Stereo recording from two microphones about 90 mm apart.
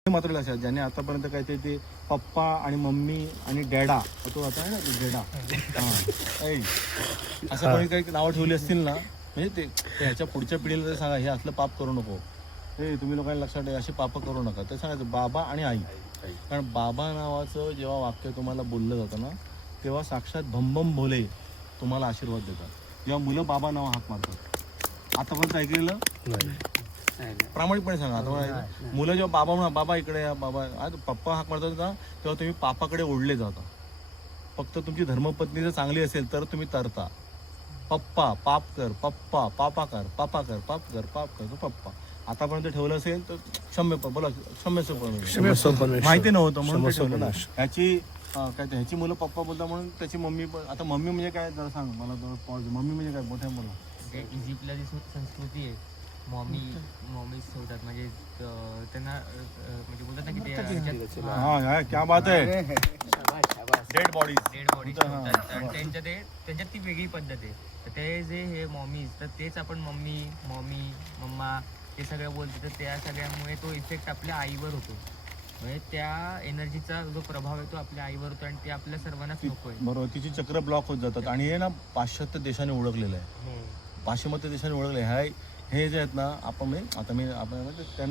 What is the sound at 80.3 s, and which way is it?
Speech, 40° left (ahead or behind).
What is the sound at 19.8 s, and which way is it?
Speech, 50° left (ahead or behind).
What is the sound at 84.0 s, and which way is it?
Speech, 40° left (ahead or behind).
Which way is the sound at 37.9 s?
35° left (ahead or behind).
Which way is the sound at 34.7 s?
30° left (ahead or behind).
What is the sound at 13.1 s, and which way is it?
Speech, 50° left (ahead or behind).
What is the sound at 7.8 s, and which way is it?
Speech, 45° left (ahead or behind).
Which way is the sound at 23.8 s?
15° right (ahead or behind).